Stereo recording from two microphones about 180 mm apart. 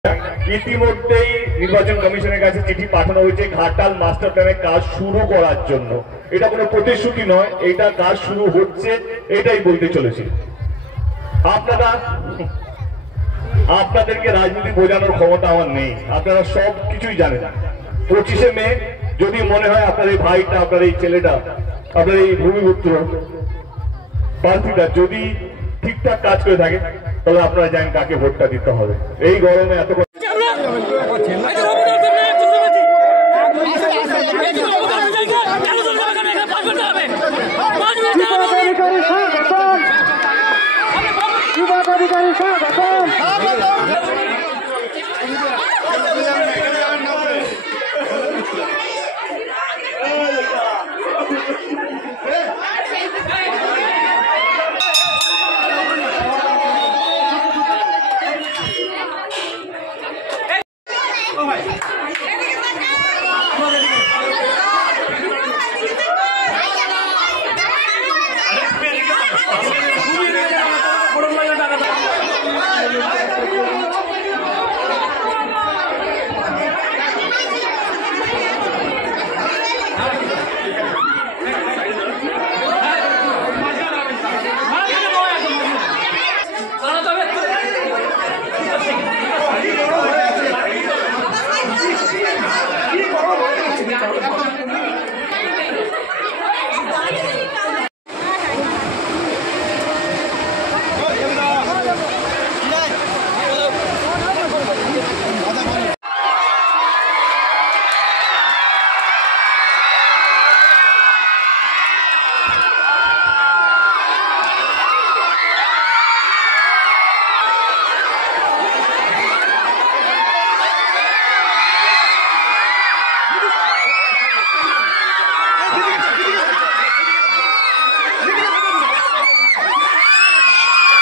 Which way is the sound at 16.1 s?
75° right (ahead or behind).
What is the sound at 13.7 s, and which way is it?
A man's voice, 65° right (ahead or behind).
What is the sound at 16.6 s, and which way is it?
A man's voice, 65° right (ahead or behind).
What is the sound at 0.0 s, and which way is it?
A man's voice, 65° right (ahead or behind).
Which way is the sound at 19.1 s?
60° right (ahead or behind).